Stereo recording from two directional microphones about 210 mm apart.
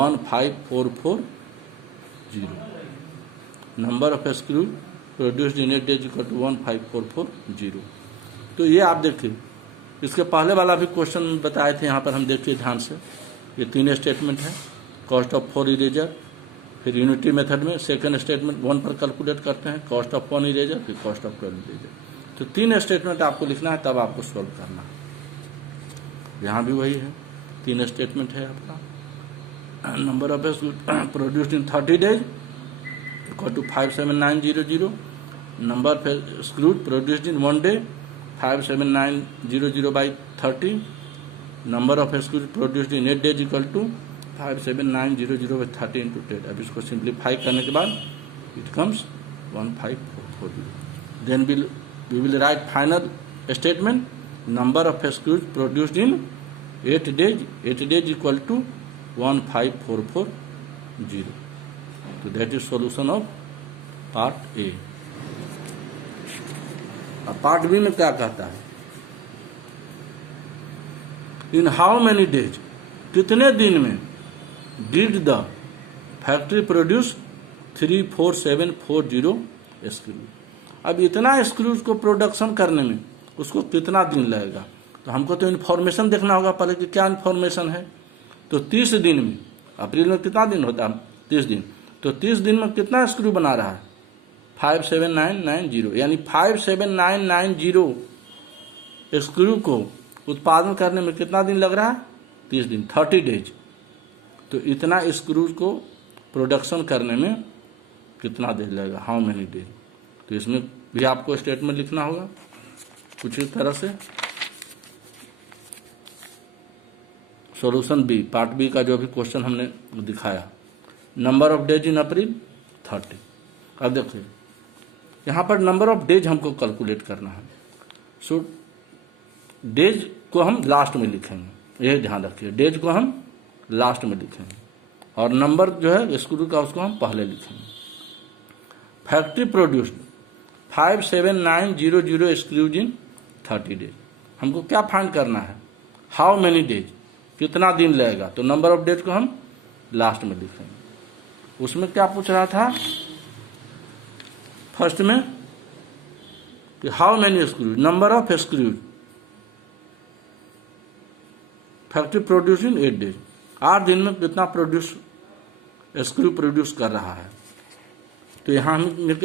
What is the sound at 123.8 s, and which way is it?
A man's voice, 10° right (ahead or behind).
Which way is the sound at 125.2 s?
15° right (ahead or behind).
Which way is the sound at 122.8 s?
10° right (ahead or behind).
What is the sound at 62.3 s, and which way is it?
A man's voice, 15° right (ahead or behind).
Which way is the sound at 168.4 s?
15° right (ahead or behind).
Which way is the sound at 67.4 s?
15° right (ahead or behind).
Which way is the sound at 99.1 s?
10° right (ahead or behind).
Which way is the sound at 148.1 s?
10° right (ahead or behind).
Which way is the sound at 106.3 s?
10° right (ahead or behind).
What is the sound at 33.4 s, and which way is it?
A man's voice, 15° right (ahead or behind).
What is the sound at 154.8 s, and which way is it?
A man's voice, 15° right (ahead or behind).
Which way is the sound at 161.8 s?
15° right (ahead or behind).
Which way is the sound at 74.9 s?
10° right (ahead or behind).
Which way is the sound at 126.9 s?
10° right (ahead or behind).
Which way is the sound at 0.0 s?
15° right (ahead or behind).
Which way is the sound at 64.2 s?
15° right (ahead or behind).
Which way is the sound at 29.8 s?
15° right (ahead or behind).